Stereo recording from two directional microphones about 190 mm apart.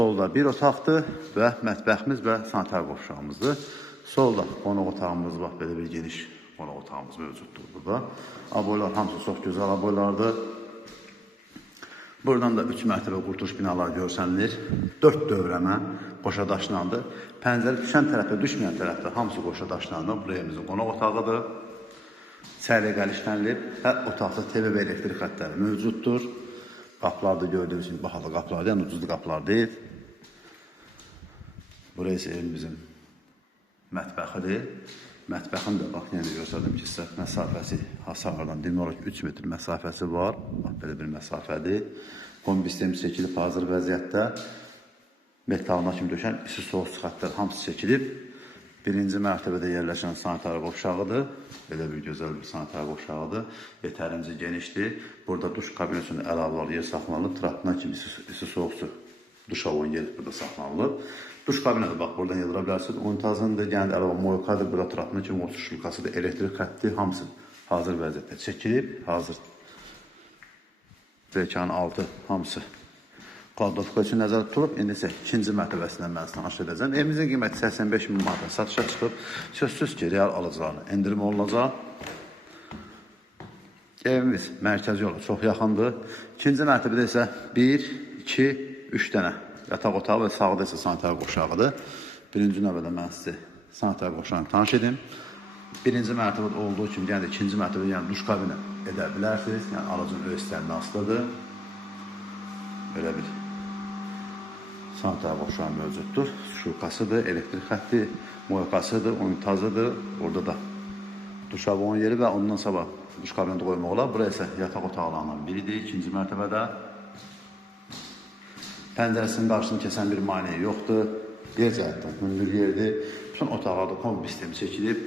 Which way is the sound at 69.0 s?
10° right (ahead or behind).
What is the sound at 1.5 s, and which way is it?
A man's voice, centre (ahead or behind).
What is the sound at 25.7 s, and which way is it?
A man's voice, 25° right (ahead or behind).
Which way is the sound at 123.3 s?
5° right (ahead or behind).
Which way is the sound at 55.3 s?
20° right (ahead or behind).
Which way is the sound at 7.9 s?
20° right (ahead or behind).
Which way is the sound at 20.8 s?
5° left (ahead or behind).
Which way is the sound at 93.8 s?
40° right (ahead or behind).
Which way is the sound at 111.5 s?
10° left (ahead or behind).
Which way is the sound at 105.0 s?
25° right (ahead or behind).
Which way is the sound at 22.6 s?
10° right (ahead or behind).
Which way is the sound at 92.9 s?
10° left (ahead or behind).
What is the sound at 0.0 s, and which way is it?
A man's voice, 15° right (ahead or behind).